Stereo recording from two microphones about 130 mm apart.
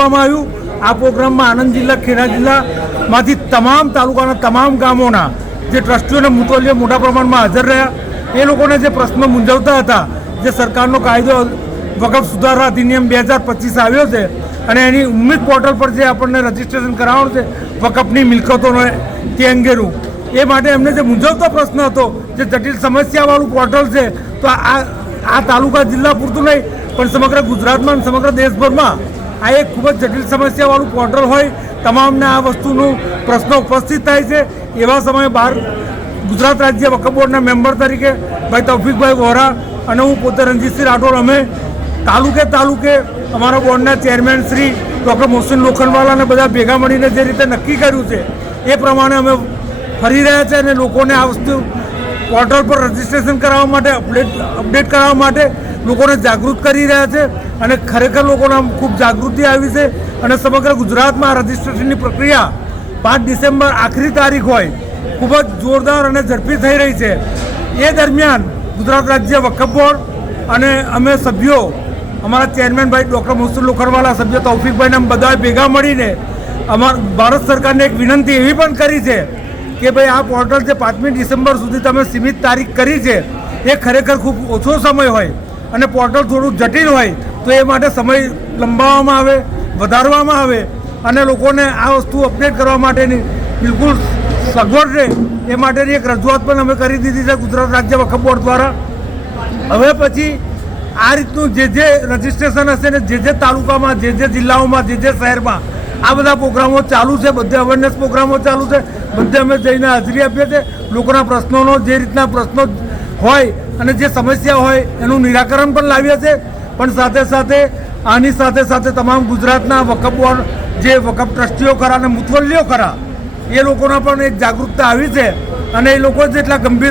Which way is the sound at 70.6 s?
20° left (ahead or behind).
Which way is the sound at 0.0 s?
Centre (ahead or behind).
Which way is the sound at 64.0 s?
Centre (ahead or behind).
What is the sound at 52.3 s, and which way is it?
A man's voice, centre (ahead or behind).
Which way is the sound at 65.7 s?
Centre (ahead or behind).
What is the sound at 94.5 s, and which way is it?
A man's voice, centre (ahead or behind).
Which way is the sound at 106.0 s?
Centre (ahead or behind).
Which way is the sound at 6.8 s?
Centre (ahead or behind).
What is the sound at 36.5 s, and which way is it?
A man's voice, 5° left (ahead or behind).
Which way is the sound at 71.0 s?
Centre (ahead or behind).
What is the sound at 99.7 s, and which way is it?
A man's voice, centre (ahead or behind).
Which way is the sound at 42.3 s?
10° left (ahead or behind).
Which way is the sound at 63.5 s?
10° left (ahead or behind).